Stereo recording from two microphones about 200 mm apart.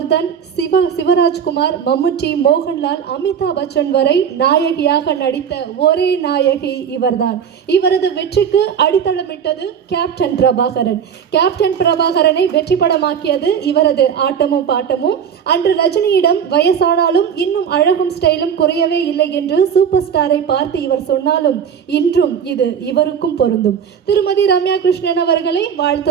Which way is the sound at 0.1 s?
55° left (ahead or behind).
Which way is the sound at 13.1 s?
55° left (ahead or behind).